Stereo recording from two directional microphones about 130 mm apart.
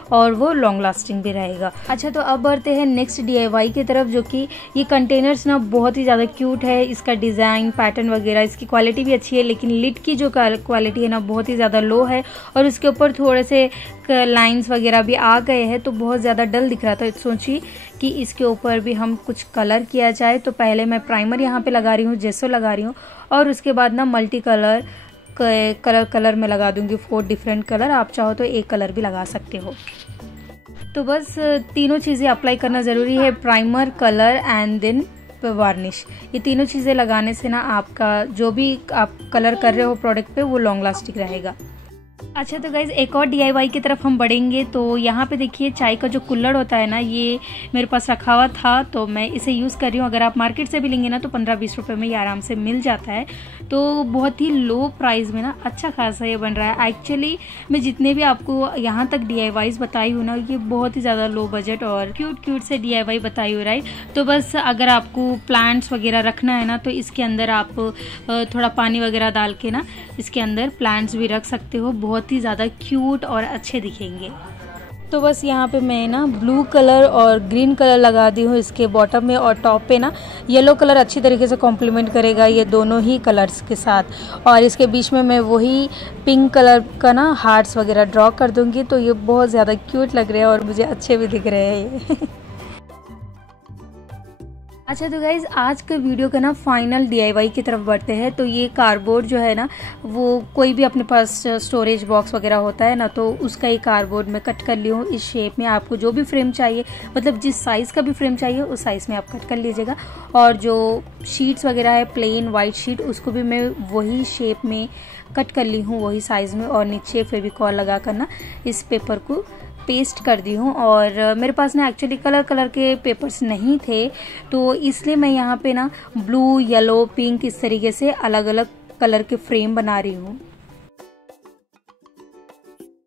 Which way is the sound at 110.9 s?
25° left (ahead or behind).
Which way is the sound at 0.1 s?
10° left (ahead or behind).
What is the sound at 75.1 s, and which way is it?
A woman's voice, 45° left (ahead or behind).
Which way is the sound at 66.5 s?
10° left (ahead or behind).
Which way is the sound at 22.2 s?
20° left (ahead or behind).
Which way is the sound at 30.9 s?
15° left (ahead or behind).